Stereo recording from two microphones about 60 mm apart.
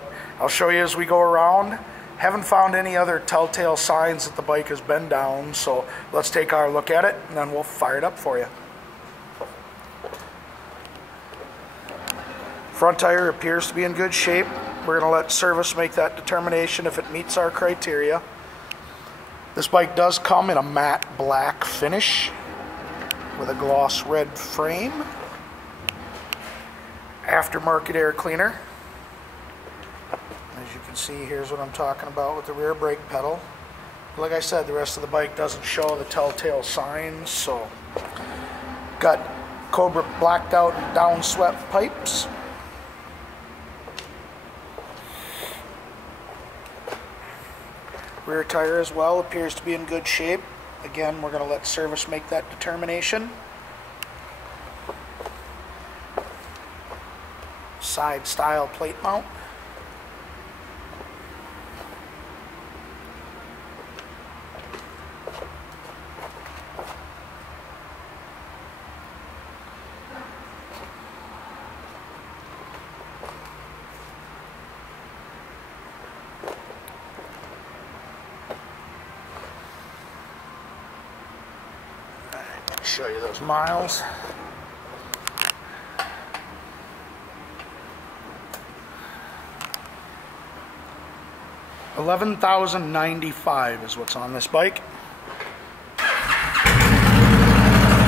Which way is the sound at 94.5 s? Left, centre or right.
Left.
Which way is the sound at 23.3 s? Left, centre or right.
Centre.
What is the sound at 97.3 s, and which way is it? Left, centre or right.
Vehicle, centre.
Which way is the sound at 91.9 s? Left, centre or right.
Left.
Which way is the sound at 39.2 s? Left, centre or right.
Centre.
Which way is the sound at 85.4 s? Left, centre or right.
Right.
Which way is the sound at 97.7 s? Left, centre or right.
Right.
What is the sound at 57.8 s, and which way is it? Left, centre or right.
Speech, centre.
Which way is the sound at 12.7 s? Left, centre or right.
Centre.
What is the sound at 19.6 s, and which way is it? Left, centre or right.
A man's voice, centre.